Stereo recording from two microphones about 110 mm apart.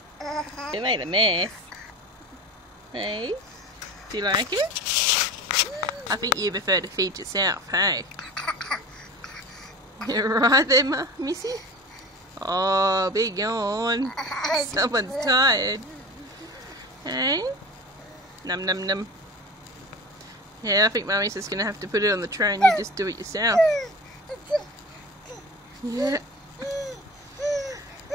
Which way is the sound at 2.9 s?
50° right (ahead or behind).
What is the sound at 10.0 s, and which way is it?
Speech, 35° right (ahead or behind).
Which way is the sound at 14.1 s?
5° left (ahead or behind).